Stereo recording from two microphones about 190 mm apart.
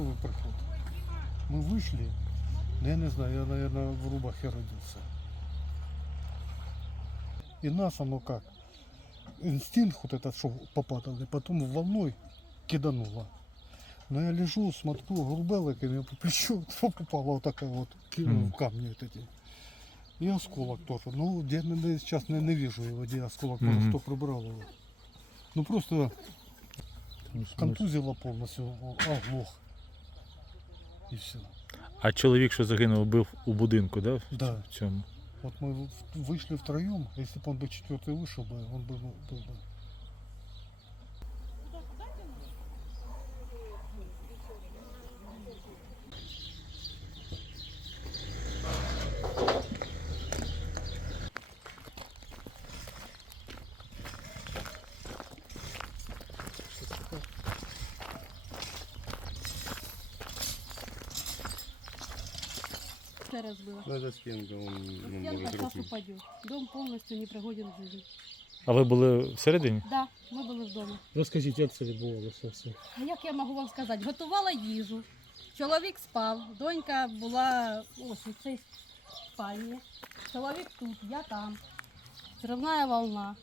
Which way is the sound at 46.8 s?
90° left.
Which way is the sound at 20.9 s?
10° left (ahead or behind).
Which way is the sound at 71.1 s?
60° right (ahead or behind).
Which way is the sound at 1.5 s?
15° left (ahead or behind).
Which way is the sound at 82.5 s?
Centre (ahead or behind).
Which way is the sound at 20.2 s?
5° left (ahead or behind).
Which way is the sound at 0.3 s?
30° left (ahead or behind).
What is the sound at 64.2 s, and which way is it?
Speech, 70° left (ahead or behind).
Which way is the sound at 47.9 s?
55° right (ahead or behind).